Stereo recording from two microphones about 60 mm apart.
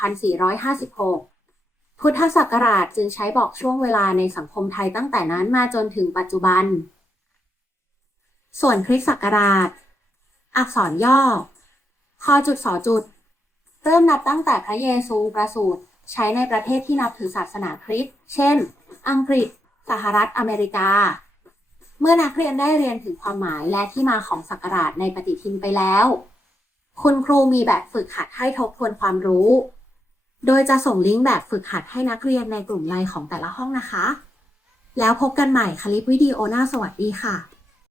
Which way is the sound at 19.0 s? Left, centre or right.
Left.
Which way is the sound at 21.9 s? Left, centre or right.
Left.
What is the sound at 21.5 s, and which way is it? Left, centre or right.
Dog, left.